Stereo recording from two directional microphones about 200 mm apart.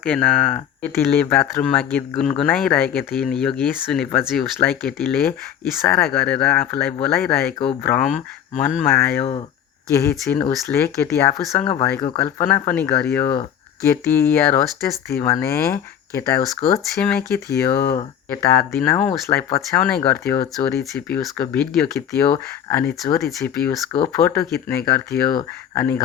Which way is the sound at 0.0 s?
5° left (ahead or behind).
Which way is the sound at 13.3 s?
25° left (ahead or behind).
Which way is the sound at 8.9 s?
10° left (ahead or behind).